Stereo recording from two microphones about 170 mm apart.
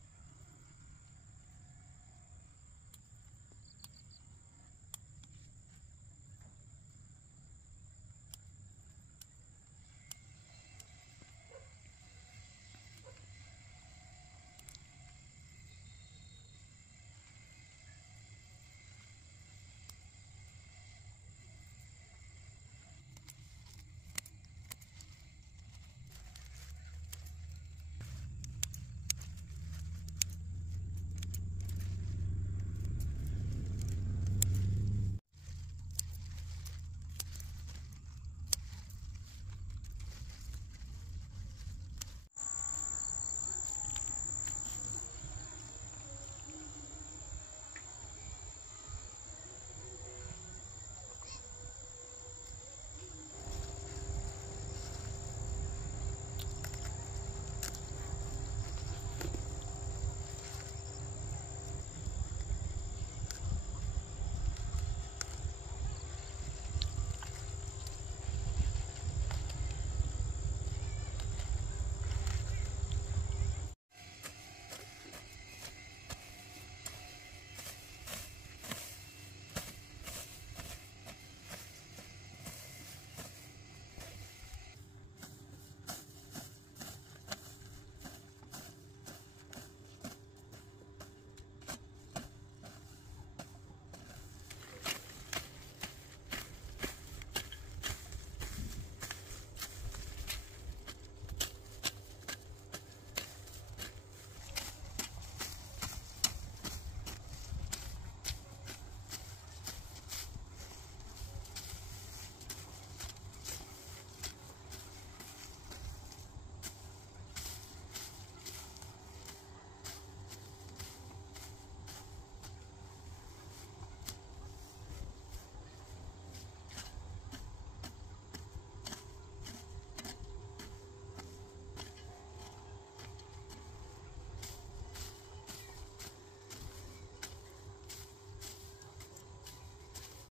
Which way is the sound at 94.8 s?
15° right (ahead or behind).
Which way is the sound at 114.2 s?
5° right (ahead or behind).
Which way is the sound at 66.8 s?
Centre (ahead or behind).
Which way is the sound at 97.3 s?
30° right (ahead or behind).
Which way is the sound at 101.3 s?
35° right (ahead or behind).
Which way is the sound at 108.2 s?
5° right (ahead or behind).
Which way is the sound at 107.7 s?
Centre (ahead or behind).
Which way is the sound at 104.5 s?
10° right (ahead or behind).